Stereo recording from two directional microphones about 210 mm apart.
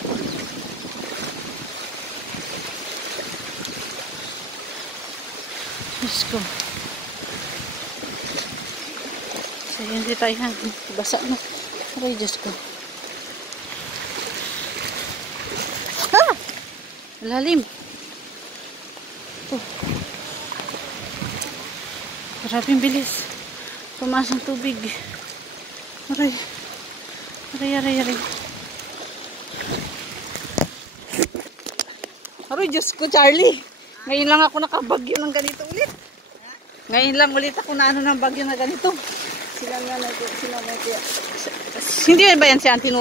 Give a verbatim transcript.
Diyos ko. So, hindi tayo ha. Basa na. Aray, Diyos ko. Ah! Lalim. Oh. Maraming bilis. Tumaas ang tubig. Aray. Aray, aray, aray. Aray, Diyos ko, Charlie. Ngayon lang ako nakabagyo ng ganito ulit. Ngayon lang ulit ako na ano ng bagyo na ganito. Sila nga na ito. Sila nga ito. Hindi ba yan si Auntie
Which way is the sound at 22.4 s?
5° left (ahead or behind).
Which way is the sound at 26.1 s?
15° left (ahead or behind).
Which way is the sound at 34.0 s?
Centre (ahead or behind).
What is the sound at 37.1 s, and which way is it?
Speech, 45° left (ahead or behind).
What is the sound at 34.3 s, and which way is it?
Speech, 15° right (ahead or behind).